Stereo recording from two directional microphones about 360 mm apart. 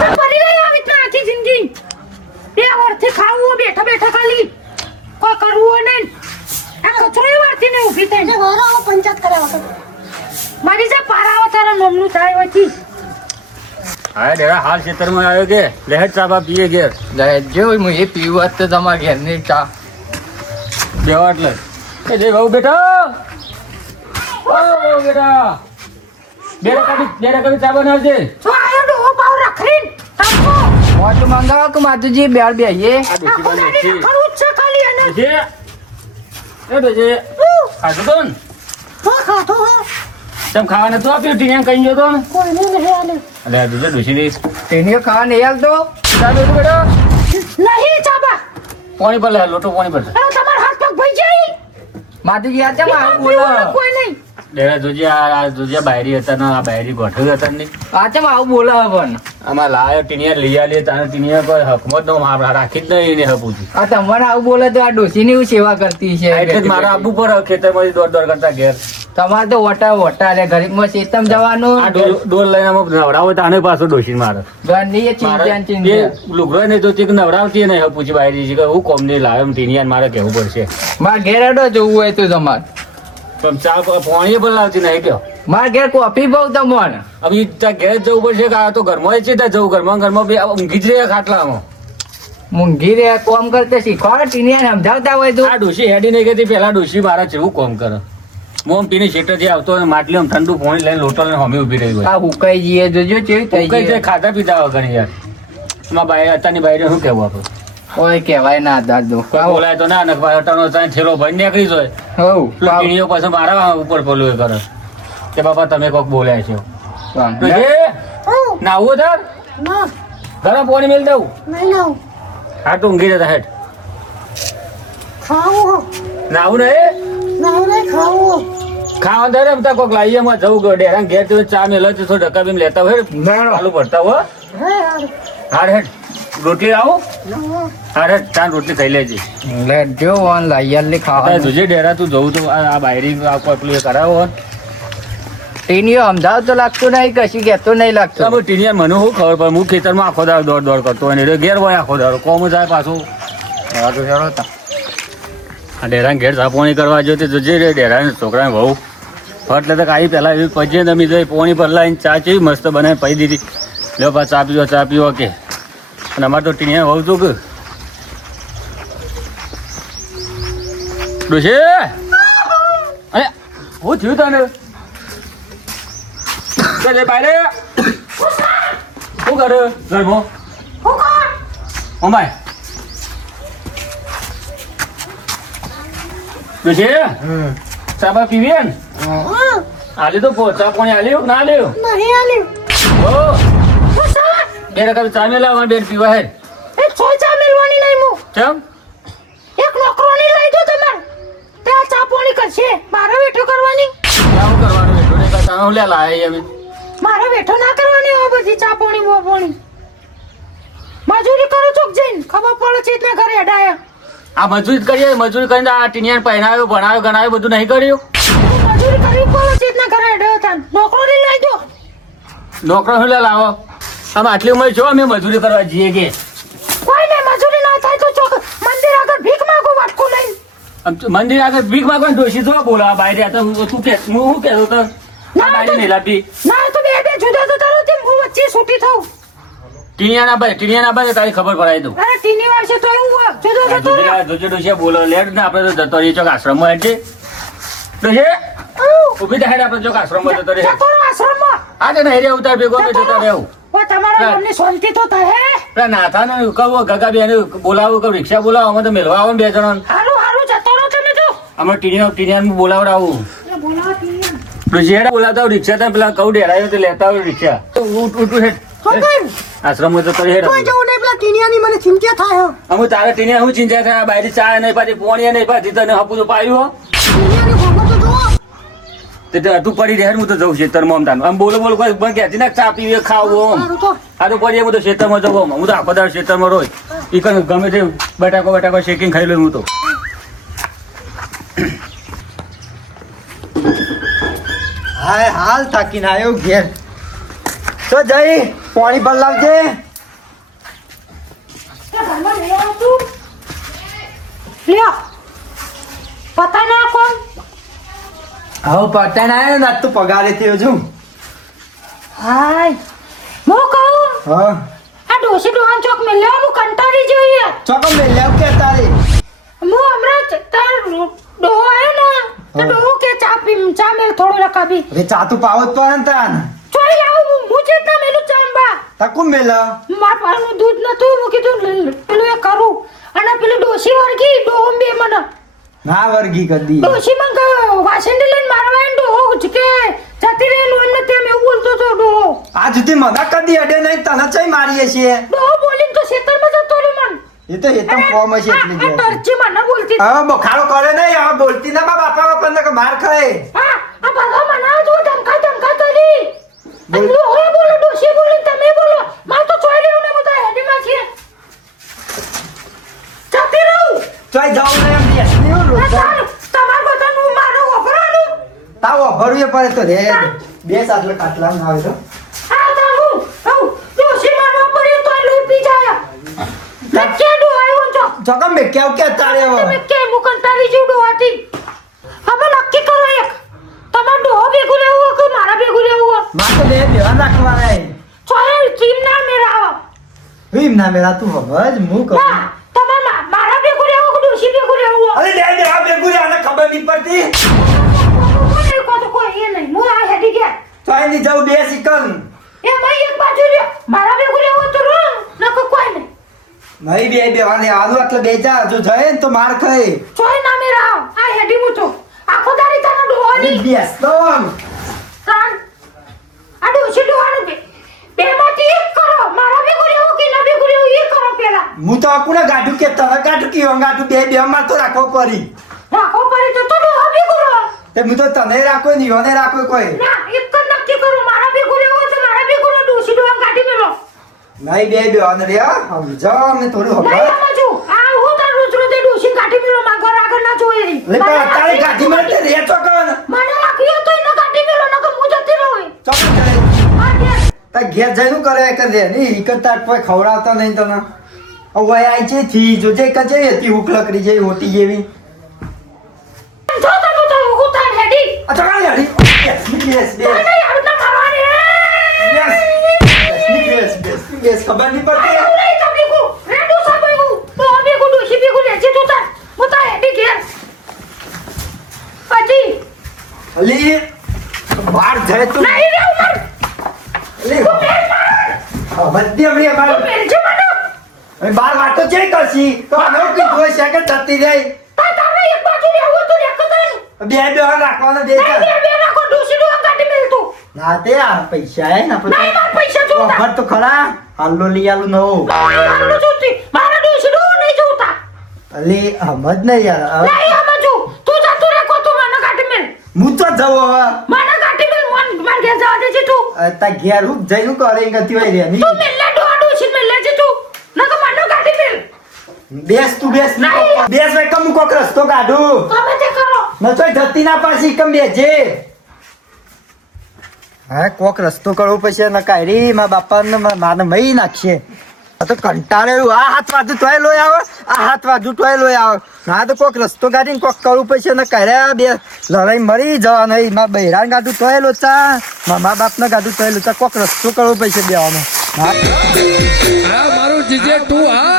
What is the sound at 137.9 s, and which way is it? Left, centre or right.
A man's voice, centre.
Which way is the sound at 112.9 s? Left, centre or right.
Centre.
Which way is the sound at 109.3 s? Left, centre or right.
Centre.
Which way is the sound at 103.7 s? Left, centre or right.
Centre.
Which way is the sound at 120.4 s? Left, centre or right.
Centre.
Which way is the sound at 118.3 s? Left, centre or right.
Centre.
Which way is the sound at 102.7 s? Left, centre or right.
Centre.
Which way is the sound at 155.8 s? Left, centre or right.
Centre.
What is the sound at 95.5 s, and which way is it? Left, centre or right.
Speech, centre.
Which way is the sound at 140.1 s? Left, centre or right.
Centre.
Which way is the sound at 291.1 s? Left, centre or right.
Centre.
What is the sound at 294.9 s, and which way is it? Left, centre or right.
A man's voice, centre.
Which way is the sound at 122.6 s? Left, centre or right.
Centre.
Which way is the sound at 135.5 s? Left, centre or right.
Centre.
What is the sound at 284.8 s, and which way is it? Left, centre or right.
A man's voice, centre.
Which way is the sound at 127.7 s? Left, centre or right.
Centre.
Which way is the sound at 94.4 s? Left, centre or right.
Centre.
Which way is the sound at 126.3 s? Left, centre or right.
Centre.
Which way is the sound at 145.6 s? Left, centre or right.
Centre.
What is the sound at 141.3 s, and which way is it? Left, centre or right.
Speech, centre.